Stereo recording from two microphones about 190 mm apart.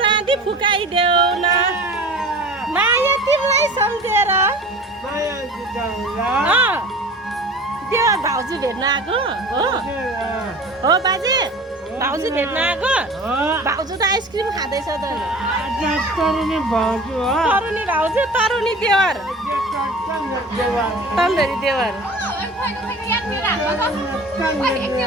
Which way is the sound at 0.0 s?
25° right (ahead or behind).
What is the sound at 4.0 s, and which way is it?
Speech, 15° right (ahead or behind).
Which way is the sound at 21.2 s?
Centre (ahead or behind).